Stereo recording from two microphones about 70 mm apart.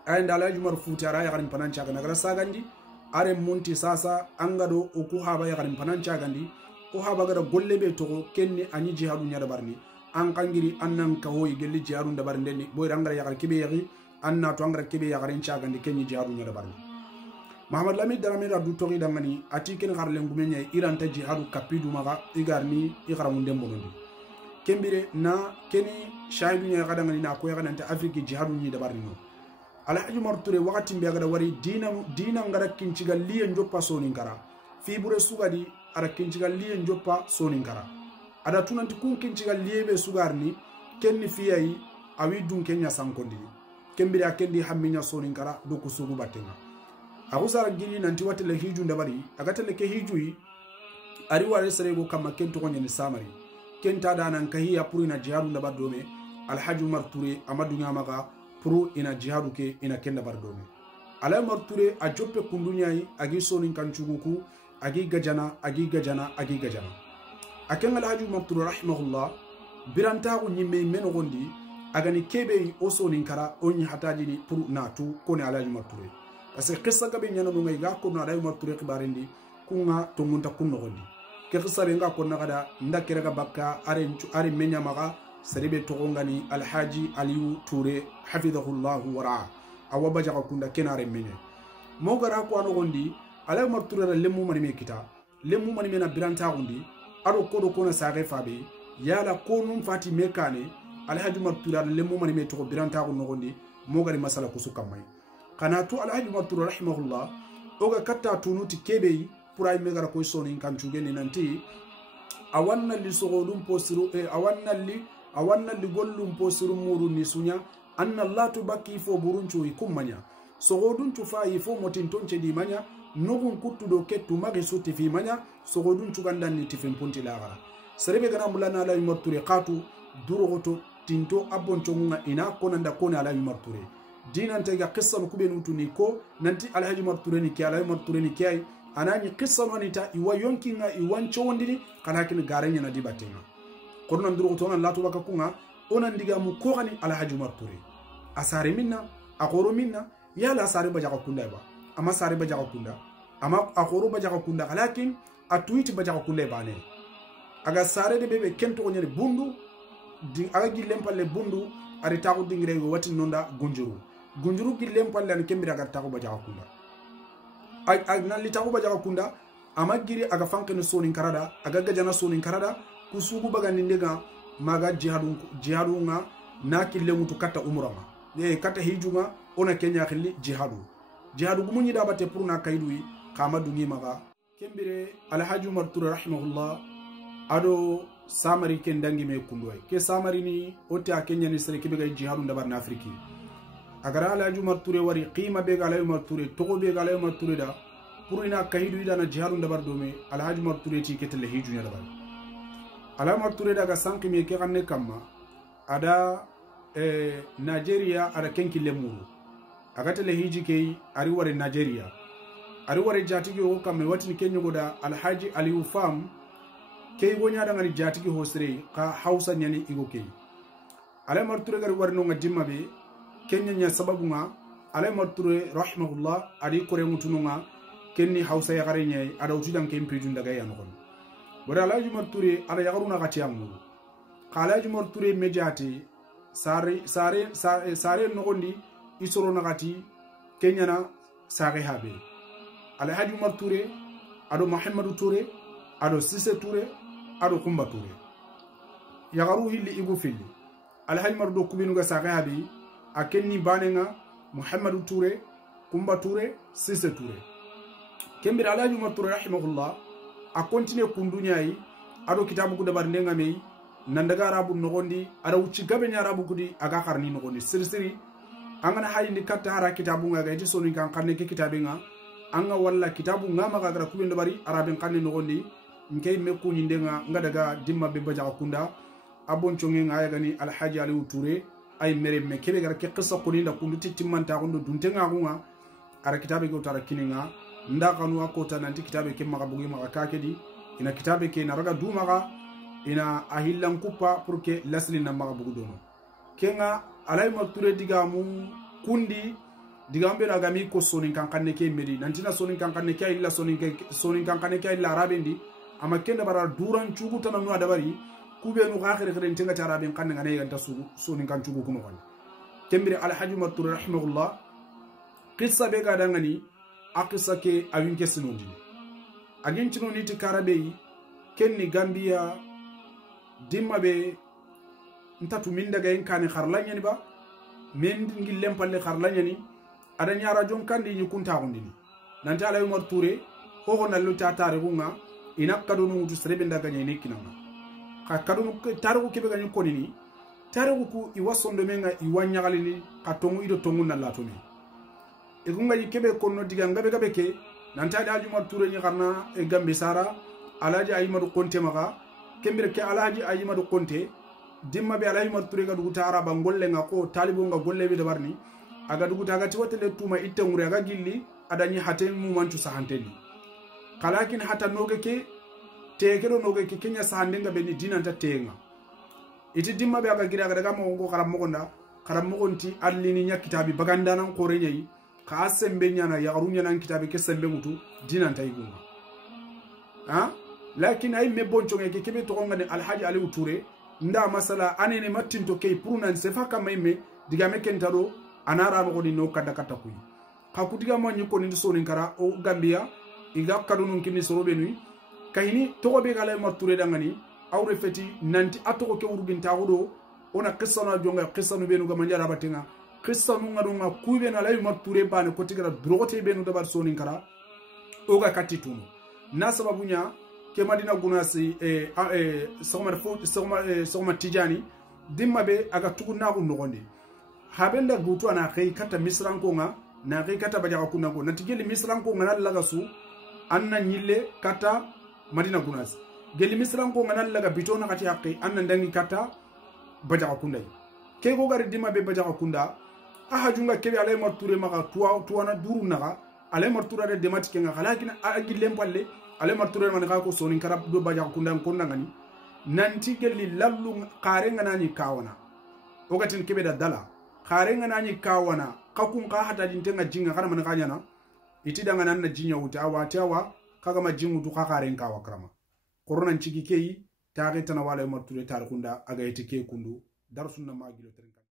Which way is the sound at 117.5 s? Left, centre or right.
Centre.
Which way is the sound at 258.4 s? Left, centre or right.
Right.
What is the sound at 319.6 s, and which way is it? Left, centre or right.
Speech, right.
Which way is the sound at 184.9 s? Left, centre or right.
Right.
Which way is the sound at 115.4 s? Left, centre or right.
Centre.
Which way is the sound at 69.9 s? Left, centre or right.
Centre.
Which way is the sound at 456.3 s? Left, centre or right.
Right.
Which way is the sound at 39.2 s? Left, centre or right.
Centre.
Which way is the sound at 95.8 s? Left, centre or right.
Centre.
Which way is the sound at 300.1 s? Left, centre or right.
Right.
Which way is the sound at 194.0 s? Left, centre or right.
Right.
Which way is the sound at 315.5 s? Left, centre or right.
Right.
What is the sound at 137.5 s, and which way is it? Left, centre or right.
Speech, centre.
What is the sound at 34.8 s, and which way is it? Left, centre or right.
Speech, centre.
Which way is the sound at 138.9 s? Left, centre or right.
Centre.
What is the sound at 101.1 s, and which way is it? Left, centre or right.
A man's voice, centre.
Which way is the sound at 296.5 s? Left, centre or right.
Right.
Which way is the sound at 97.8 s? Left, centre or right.
Centre.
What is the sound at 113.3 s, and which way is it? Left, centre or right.
Speech, left.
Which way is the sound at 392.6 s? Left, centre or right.
Right.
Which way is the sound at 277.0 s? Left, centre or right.
Right.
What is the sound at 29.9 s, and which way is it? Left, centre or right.
Speech, centre.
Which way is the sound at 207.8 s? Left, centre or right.
Right.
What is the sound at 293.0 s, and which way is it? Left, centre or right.
Speech, right.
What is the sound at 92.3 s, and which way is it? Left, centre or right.
A man's voice, centre.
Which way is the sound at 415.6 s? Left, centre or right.
Right.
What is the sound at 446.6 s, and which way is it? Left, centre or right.
Speech, right.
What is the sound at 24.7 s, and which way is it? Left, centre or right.
Speech, centre.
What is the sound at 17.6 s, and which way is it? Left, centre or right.
A man's voice, centre.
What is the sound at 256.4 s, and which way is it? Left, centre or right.
Speech, right.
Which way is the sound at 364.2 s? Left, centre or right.
Right.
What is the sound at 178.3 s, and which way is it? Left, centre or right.
A man's voice, centre.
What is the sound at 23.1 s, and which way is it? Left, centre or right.
Speech, centre.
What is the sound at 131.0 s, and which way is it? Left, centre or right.
Speech, centre.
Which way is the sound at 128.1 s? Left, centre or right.
Centre.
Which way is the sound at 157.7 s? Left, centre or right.
Centre.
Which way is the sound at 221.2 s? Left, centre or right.
Right.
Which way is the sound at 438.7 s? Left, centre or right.
Right.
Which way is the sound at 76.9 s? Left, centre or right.
Right.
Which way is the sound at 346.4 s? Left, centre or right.
Right.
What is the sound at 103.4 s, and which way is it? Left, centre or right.
A man's voice, right.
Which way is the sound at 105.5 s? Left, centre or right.
Centre.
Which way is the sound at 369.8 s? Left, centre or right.
Right.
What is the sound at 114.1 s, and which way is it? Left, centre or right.
A man's voice, centre.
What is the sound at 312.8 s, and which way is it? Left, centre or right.
Speech, right.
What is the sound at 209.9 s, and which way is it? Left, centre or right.
Speech, right.